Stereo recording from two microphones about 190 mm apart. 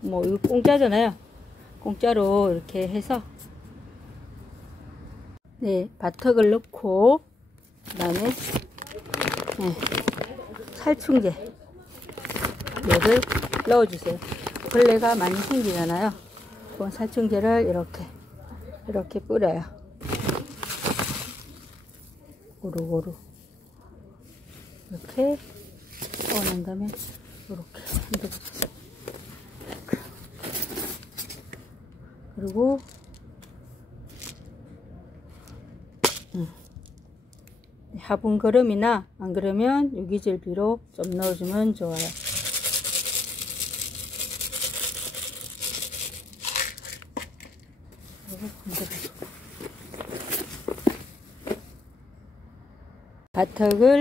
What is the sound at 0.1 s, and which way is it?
Speech, centre (ahead or behind).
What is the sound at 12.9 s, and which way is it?
Speech, 5° right (ahead or behind).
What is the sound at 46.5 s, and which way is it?
Crumpling, 45° left (ahead or behind).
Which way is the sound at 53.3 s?
5° right (ahead or behind).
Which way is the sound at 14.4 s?
Centre (ahead or behind).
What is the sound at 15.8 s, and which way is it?
Speech, centre (ahead or behind).